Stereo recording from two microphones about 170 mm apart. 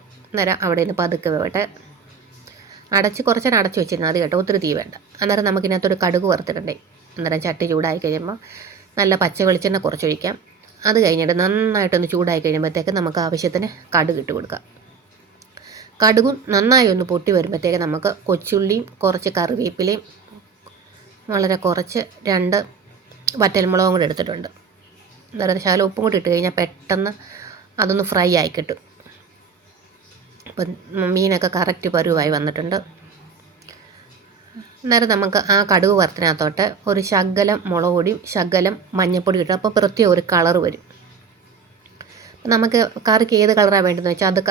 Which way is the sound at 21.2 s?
20° right (ahead or behind).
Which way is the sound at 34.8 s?
20° right (ahead or behind).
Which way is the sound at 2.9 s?
15° right (ahead or behind).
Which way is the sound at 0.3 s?
15° right (ahead or behind).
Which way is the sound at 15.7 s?
20° right (ahead or behind).